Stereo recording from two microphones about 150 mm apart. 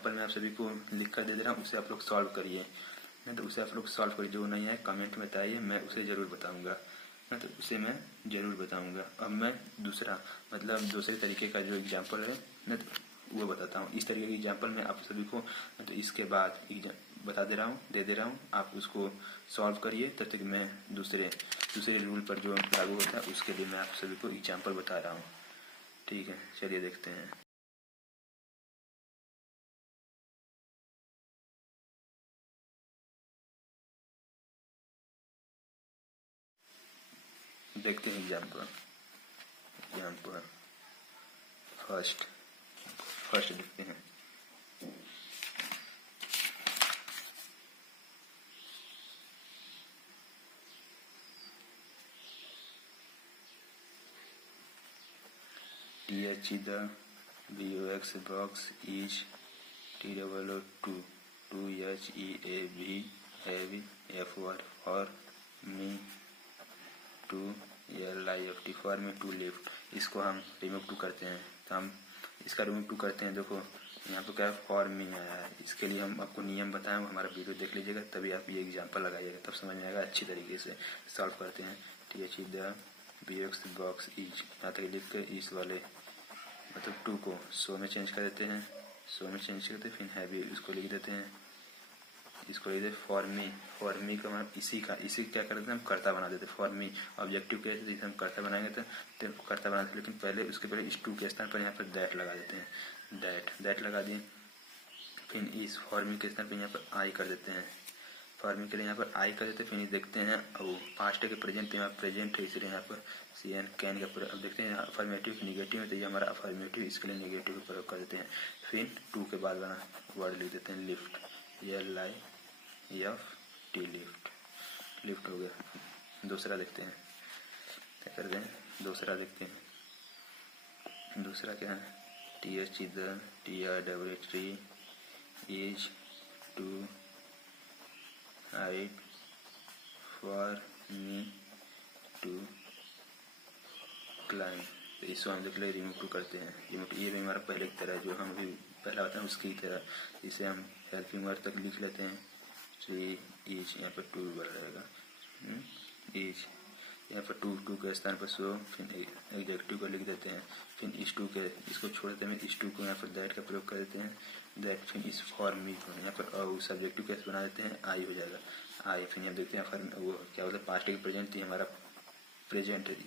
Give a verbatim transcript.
पर मैं आप सभी को लिख कर दे दे रहा हूँ, उसे आप लोग सॉल्व करिए। नहीं तो उसे आप लोग सॉल्व करिए, जो नहीं है कमेंट में बताइए, मैं उसे ज़रूर बताऊँगा। तो उसे मैं ज़रूर बताऊँगा। अब मैं दूसरा मतलब दूसरे तरीके का जो एग्जाम्पल है न तो वो बताता हूँ। इस तरीके की एग्जाम्पल मैं आप सभी को तो इसके बाद बता दे रहा हूँ, दे दे रहा हूँ, आप उसको सॉल्व करिए। तब तक मैं दूसरे दूसरे रूल पर जो लागू होता है उसके लिए मैं आप सभी को एग्जाम्पल बता रहा हूँ। ठीक है, चलिए देखते हैं। देखते हैं एग्जाम्पल एग्जाम्पल फर्स्ट फर्स्ट देखते हैं। T H the B O X box is T double O two two H E A V heavy F word for me to L I F T for में to lift. इसको हम remove to करते हैं, तो हम इसका remove to करते हैं। देखो यहाँ पे क्या फॉर मी आया है, इसके लिए हम आपको नियम बताएं, हमारा वीडियो देख लीजिएगा, तभी आप ये एग्जांपल लगाइएगा, तब समझ में आएगा। अच्छी तरीके से सॉल्व करते हैं। T H the B x box is यहाँ तक लिख कर इस वाले मतलब टू को सो में चेंज कर देते हैं, सो में चेंज करते हैं, फिर हैवी इसको लिख देते हैं, इसको लिख देते फॉर मी। फॉर मी का मतलब इसी का इसी क्या करते हैं हम कर्ता बना देते फॉर मी। ऑब्जेक्टिव कहते थे, इसे हम कर्ता बनाएंगे तो, तो कर्ता बनाते, लेकिन पहले उसके पहले इस टू के स्थान पर यहाँ पर दैट लगा देते हैं। दैट दैट लगा दिए, फिर इस फॉर मी के स्थान पर यहाँ पर आई कर देते हैं। फॉर मी के लिए यहाँ पर आई कर देते हैं। फिर देखते हैं वो पास्ट के प्रेजेंट, यहाँ प्रेजेंट है, इसलिए यहाँ पर सी एन कैन का पूरा। अब देखते हैं अफर्मेटिव निगेटिव है, तो ये हमारा अफर्मेटिव, इसके लिए निगेटिव का प्रयोग कर देते हैं। फिर टू के बाद बना वर्ड लिख देते हैं lift, L I F T lift. Lift हो गया। दूसरा देखते हैं, क्या करते हैं दूसरा देखते हैं। दूसरा क्या है, T H the T R W three is to height for me to climb. तो इसको हम देख ले रिमूव टू करते हैं। रिमूव ये भी हमारा पहले की तरह जो हम अभी पहला होता है उसकी तरह, इसे हम हेल्पिंग वर्ड तक लिख लेते हैं। थ्री इज यहाँ पर टू बन रहेगा, इज यहाँ पर टू टू के स्थान पर सो, फिर एग्जेक्टिव को लिख देते हैं। फिर इस टू के इसको छोड़ देते हैं, इस टू को यहाँ पर दैट का प्रयोग कर देते हैं। दैट फिर इस फॉर मी को यहाँ पर सब्जेक्टिव कैसे बना देते हैं, आई हो जाएगा आई। फिर यहाँ देखते हैं फॉर वो क्या होता है, पास्ट के प्रेजेंट थी, हमारा प्रेजेंट है,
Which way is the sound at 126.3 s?
25° left (ahead or behind).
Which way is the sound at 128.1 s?
25° left (ahead or behind).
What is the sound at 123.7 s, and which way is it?
Speech, 30° left (ahead or behind).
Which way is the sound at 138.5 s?
40° left (ahead or behind).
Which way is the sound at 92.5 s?
30° left (ahead or behind).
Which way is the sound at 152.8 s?
30° left (ahead or behind).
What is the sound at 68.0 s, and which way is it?
Speech, 30° left (ahead or behind).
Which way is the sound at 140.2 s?
35° left (ahead or behind).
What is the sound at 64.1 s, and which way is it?
Speech, 35° left (ahead or behind).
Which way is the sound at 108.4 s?
25° left (ahead or behind).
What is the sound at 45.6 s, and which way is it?
Typewriter, 50° left (ahead or behind).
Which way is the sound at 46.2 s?
45° left (ahead or behind).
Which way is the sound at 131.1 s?
35° left (ahead or behind).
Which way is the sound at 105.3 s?
25° left (ahead or behind).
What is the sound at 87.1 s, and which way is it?
Speech, 30° left (ahead or behind).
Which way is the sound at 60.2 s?
35° left (ahead or behind).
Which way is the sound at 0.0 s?
30° left (ahead or behind).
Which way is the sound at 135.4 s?
35° left (ahead or behind).